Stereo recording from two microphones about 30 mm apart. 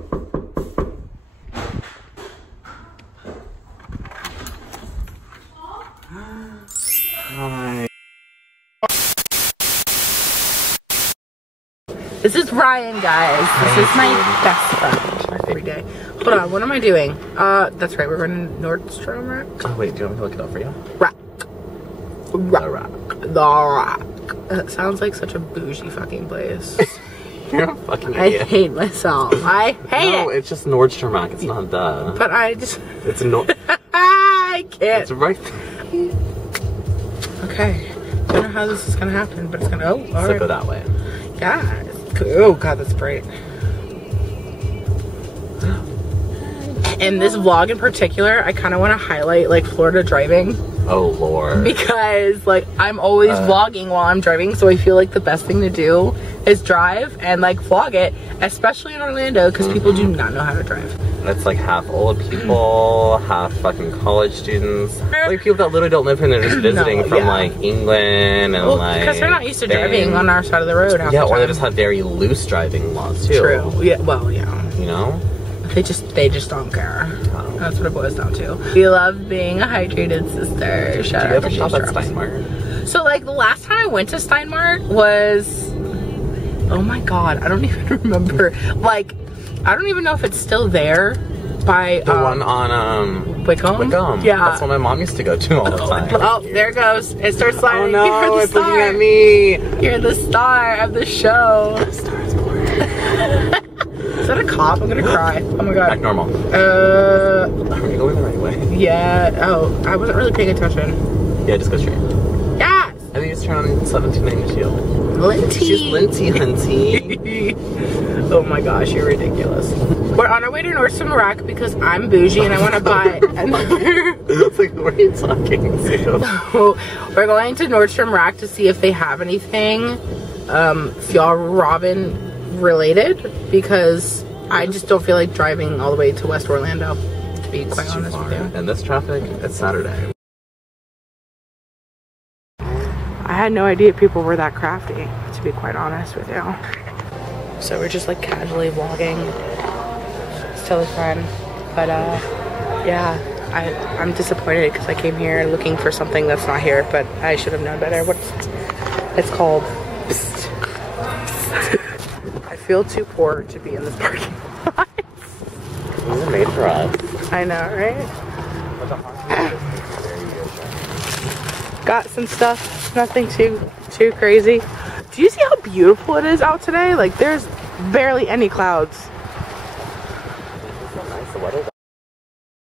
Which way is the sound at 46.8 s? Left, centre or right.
Centre.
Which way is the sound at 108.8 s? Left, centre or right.
Centre.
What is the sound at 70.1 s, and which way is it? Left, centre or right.
Speech, centre.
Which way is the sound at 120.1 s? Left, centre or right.
Centre.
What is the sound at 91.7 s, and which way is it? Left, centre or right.
Speech, left.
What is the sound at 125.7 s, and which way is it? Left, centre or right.
Speech, centre.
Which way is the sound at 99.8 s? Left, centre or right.
Centre.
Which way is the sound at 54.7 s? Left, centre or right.
Centre.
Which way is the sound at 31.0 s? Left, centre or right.
Centre.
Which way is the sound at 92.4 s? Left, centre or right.
Centre.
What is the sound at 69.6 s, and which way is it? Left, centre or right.
A man's voice, centre.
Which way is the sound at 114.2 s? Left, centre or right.
Centre.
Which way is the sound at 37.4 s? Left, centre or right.
Centre.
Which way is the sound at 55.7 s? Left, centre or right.
Left.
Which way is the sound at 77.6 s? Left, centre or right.
Left.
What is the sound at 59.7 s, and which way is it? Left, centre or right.
Speech, centre.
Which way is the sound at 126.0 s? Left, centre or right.
Centre.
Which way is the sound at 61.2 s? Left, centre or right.
Centre.